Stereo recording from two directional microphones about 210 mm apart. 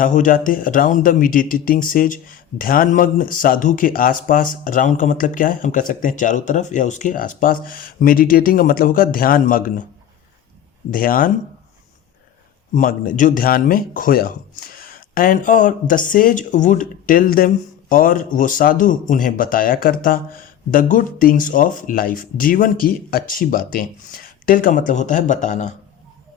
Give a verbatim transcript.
हो जाते हैं। राउंड द मेडिटेटिंग सेज, ध्यानमग्न साधु के आसपास। राउंड का मतलब क्या है, हम कह सकते हैं चारों तरफ या उसके आसपास। मेडिटेटिंग का मतलब होगा ध्यानमग्न, ध्यान मग्न, जो ध्यान में खोया हो। एंड और the sage would tell them, और वो साधु उन्हें बताया करता, the good things of life, जीवन की अच्छी बातें। टेल का मतलब होता है बताना,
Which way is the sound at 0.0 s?
40° left (ahead or behind).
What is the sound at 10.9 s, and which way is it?
Speech, 40° left (ahead or behind).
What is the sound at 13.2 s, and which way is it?
Speech, 40° left (ahead or behind).